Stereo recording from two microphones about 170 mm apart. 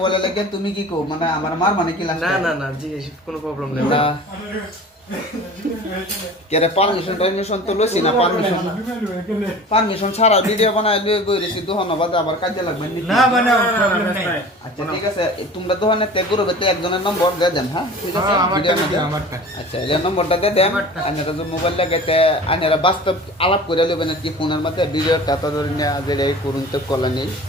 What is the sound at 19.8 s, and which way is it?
A man's voice, 35° left (ahead or behind).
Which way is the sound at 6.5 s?
35° left (ahead or behind).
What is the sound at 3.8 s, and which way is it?
A man's voice, 30° left (ahead or behind).